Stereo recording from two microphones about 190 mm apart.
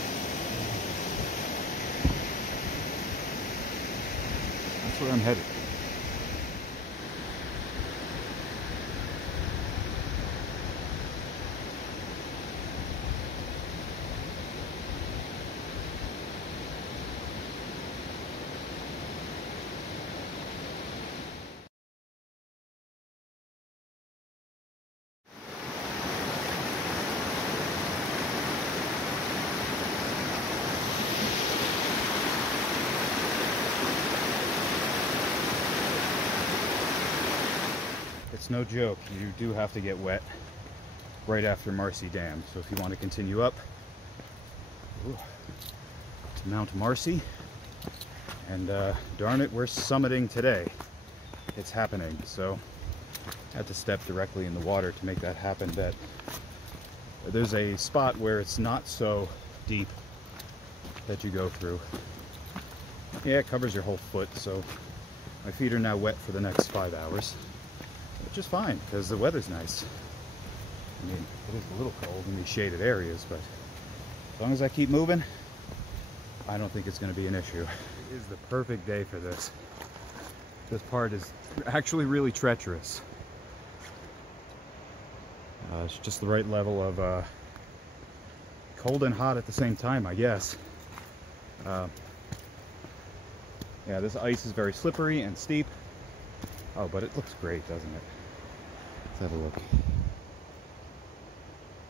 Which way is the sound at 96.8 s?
10° right (ahead or behind).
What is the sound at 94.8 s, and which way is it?
Speech, 20° left (ahead or behind).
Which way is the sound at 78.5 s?
5° right (ahead or behind).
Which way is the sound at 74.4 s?
20° left (ahead or behind).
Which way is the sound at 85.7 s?
30° right (ahead or behind).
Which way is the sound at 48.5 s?
20° left (ahead or behind).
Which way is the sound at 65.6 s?
15° left (ahead or behind).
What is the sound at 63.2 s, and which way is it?
Speech, 20° left (ahead or behind).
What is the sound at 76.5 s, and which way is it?
Speech, 20° left (ahead or behind).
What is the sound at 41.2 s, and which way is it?
Speech, 20° left (ahead or behind).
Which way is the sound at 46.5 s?
15° left (ahead or behind).